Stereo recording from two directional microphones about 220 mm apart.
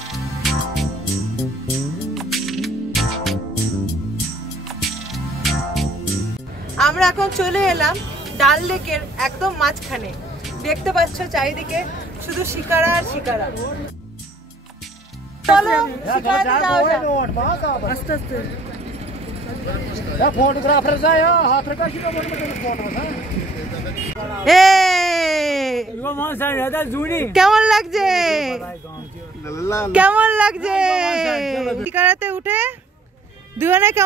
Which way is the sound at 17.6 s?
45° left (ahead or behind).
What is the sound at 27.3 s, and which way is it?
Speech, centre (ahead or behind).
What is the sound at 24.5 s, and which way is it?
Speech, centre (ahead or behind).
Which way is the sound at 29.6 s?
15° left (ahead or behind).